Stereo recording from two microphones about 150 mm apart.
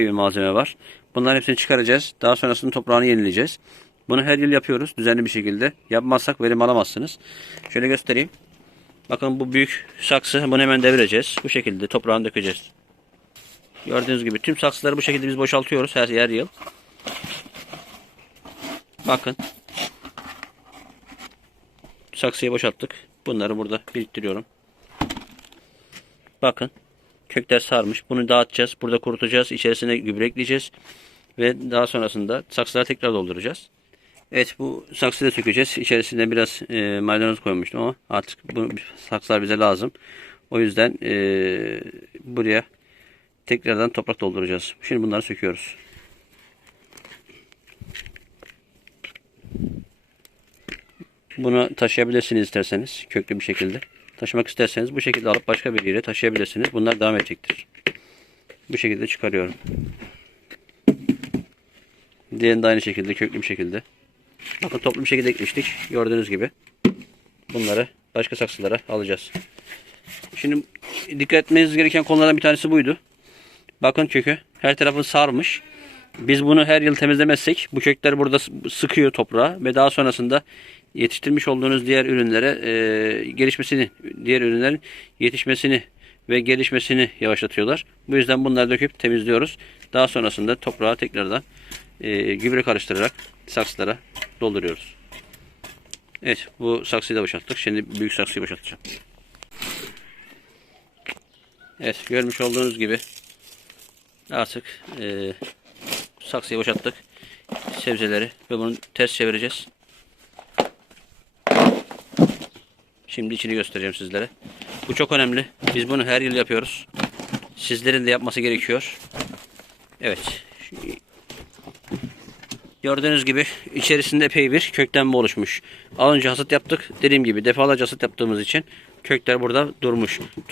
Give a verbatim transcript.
bir malzeme var. Bunların hepsini çıkaracağız. Daha sonrasında toprağını yenileyeceğiz. Bunu her yıl yapıyoruz düzenli bir şekilde. Yapmazsak verim alamazsınız. Şöyle göstereyim. Bakın bu büyük saksı. Bunu hemen devireceğiz. Bu şekilde toprağını dökeceğiz. Gördüğünüz gibi tüm saksıları bu şekilde biz boşaltıyoruz her, her yıl. Bakın. Saksıyı boşalttık. Bunları burada biriktiriyorum. Bakın. Kökler sarmış. Bunu dağıtacağız. Burada kurutacağız. İçerisine gübre ekleyeceğiz. Ve daha sonrasında saksıları tekrar dolduracağız. Evet, bu saksıyı da sökeceğiz. İçerisinde biraz e, maydanoz koymuştum ama artık bu saksılar bize lazım. O yüzden e, buraya tekrardan toprak dolduracağız. Şimdi bunları söküyoruz. Bunu taşıyabilirsiniz isterseniz. Köklü bir şekilde. Taşımak isterseniz bu şekilde alıp başka bir yere taşıyabilirsiniz. Bunlar devam edecektir. Bu şekilde çıkarıyorum. Diğerini de aynı şekilde köklü bir şekilde. Bakın toplu bir şekilde ekleştik. Gördüğünüz gibi. Bunları başka saksılara alacağız. Şimdi dikkat etmeniz gereken konulardan bir tanesi buydu. Bakın kökü her tarafı sarmış. Biz bunu her yıl temizlemezsek bu kökler burada sıkıyor toprağa ve daha sonrasında yetiştirmiş olduğunuz diğer ürünlere e, gelişmesini, diğer ürünlerin yetişmesini ve gelişmesini yavaşlatıyorlar. Bu yüzden bunları döküp temizliyoruz. Daha sonrasında toprağa tekrardan e, gübre karıştırarak saksılara dolduruyoruz. Evet, bu saksıyı da boşalttık. Şimdi büyük saksıyı boşaltacağım. Evet, görmüş olduğunuz gibi artık e, saksıyı boşalttık. Sebzeleri ve bunu ters çevireceğiz. Şimdi içini göstereceğim sizlere. Bu çok önemli. Biz bunu her yıl yapıyoruz. Sizlerin de yapması gerekiyor. Evet. Gördüğünüz gibi içerisinde epey bir köklenme oluşmuş. Alınca hasat yaptık. Dediğim gibi defalarca hasat yaptığımız için kökler burada durmuş.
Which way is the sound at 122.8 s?
Centre (ahead or behind).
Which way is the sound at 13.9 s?
5° left (ahead or behind).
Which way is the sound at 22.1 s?
Centre (ahead or behind).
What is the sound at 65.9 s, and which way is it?
Speech, centre (ahead or behind).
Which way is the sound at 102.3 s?
15° left (ahead or behind).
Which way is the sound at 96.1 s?
5° right (ahead or behind).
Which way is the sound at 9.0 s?
Centre (ahead or behind).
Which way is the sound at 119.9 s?
Centre (ahead or behind).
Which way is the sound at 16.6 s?
15° right (ahead or behind).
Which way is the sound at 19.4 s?
45° right (ahead or behind).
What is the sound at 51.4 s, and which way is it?
Speech, centre (ahead or behind).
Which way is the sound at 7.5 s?
20° right (ahead or behind).